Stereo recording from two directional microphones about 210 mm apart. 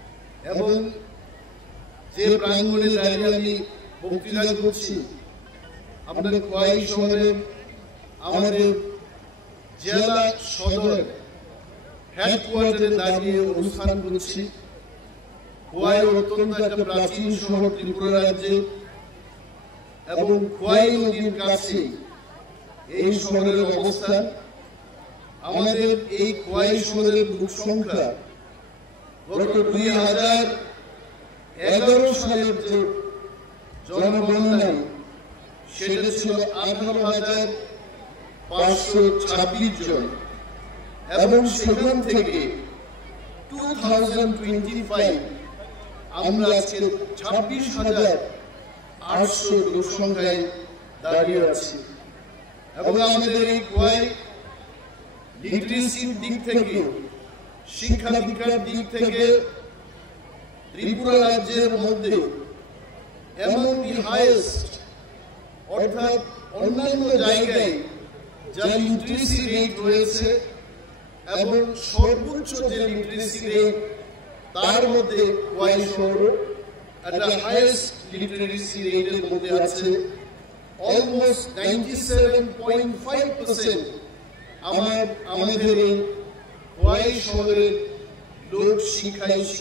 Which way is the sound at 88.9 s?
50° right (ahead or behind).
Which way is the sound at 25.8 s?
45° right (ahead or behind).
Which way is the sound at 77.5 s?
45° right (ahead or behind).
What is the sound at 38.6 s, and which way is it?
A man's voice, 45° right (ahead or behind).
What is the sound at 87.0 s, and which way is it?
A man's voice, 45° right (ahead or behind).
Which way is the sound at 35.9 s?
50° right (ahead or behind).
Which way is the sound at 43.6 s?
50° right (ahead or behind).